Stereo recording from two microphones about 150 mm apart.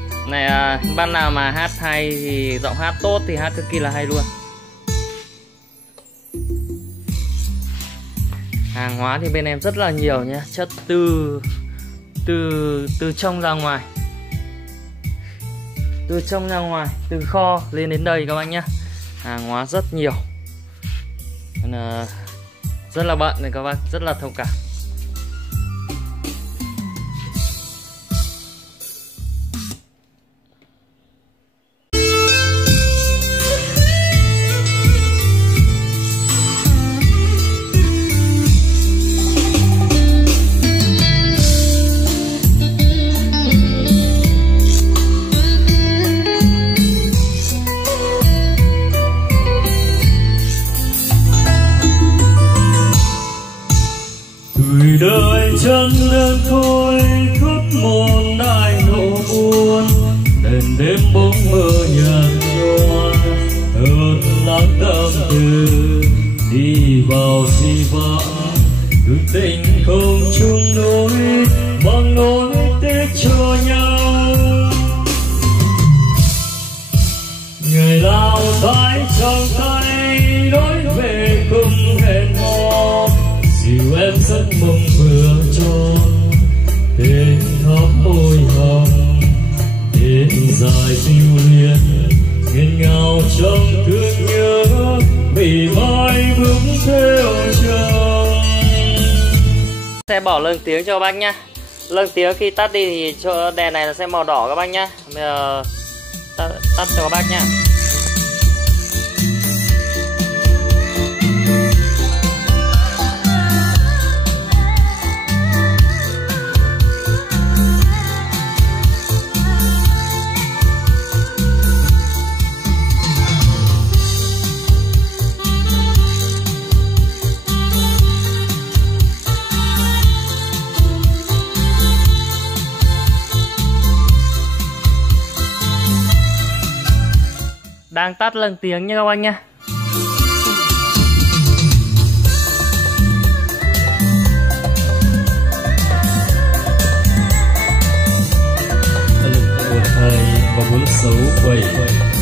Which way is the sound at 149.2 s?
10° left (ahead or behind).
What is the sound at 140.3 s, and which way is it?
Music, 20° left (ahead or behind).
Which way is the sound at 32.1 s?
10° right (ahead or behind).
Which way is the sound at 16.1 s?
20° right (ahead or behind).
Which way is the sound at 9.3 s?
15° left (ahead or behind).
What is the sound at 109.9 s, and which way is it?
Music, 45° left (ahead or behind).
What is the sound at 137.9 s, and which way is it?
Speech, 10° left (ahead or behind).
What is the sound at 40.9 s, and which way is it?
Music, centre (ahead or behind).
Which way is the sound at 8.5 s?
Centre (ahead or behind).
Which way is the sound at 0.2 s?
Centre (ahead or behind).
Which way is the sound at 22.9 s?
Centre (ahead or behind).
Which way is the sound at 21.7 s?
5° left (ahead or behind).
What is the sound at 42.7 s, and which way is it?
Music, 25° right (ahead or behind).